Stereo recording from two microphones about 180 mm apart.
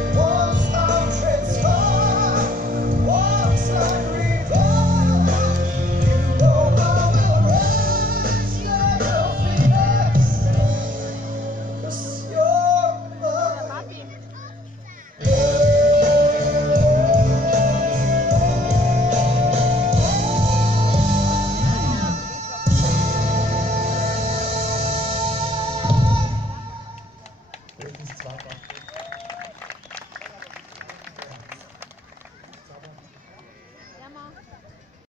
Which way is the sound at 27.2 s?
40° left (ahead or behind).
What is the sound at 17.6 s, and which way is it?
Music, 45° right (ahead or behind).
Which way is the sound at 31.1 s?
10° right (ahead or behind).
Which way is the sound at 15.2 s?
50° right (ahead or behind).